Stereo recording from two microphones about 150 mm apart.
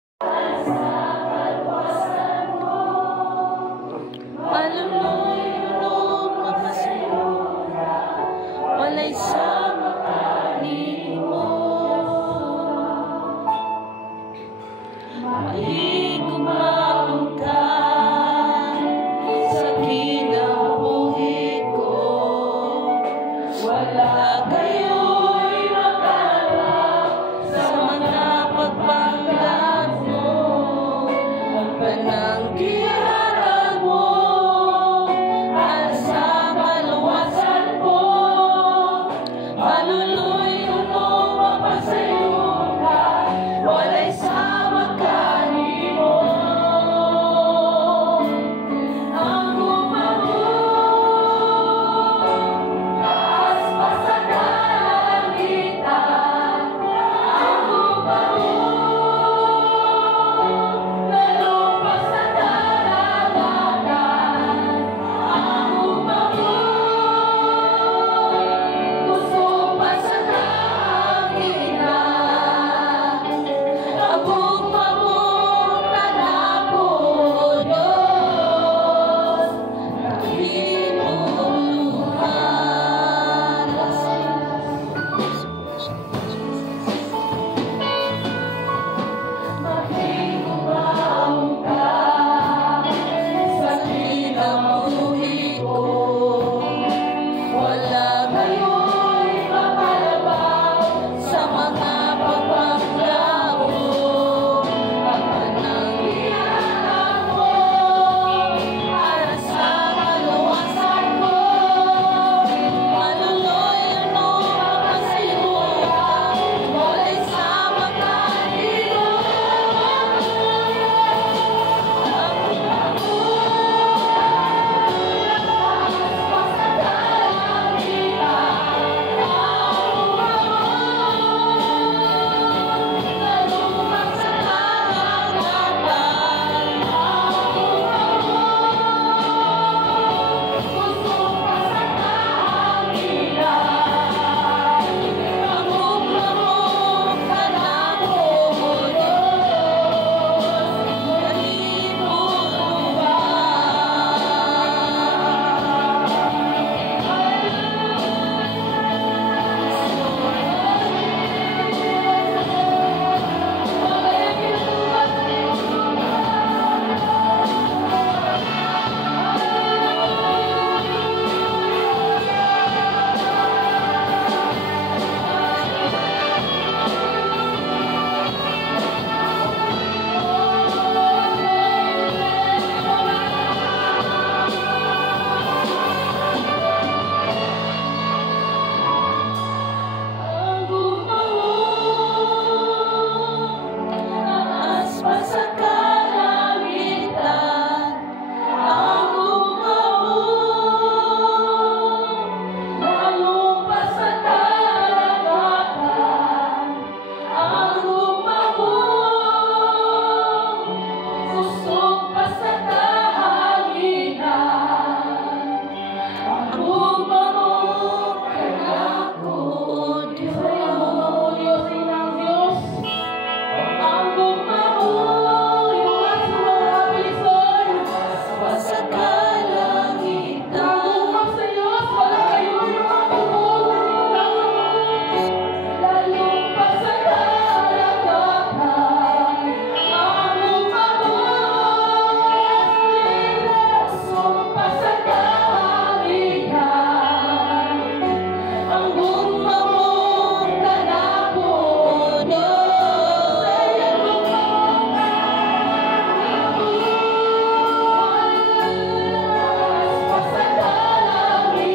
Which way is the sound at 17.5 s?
45° right (ahead or behind).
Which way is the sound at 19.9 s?
45° right (ahead or behind).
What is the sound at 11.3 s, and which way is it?
Choir, 45° right (ahead or behind).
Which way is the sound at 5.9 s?
40° right (ahead or behind).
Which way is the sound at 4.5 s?
25° right (ahead or behind).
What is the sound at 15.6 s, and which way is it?
Music, 45° right (ahead or behind).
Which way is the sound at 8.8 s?
30° right (ahead or behind).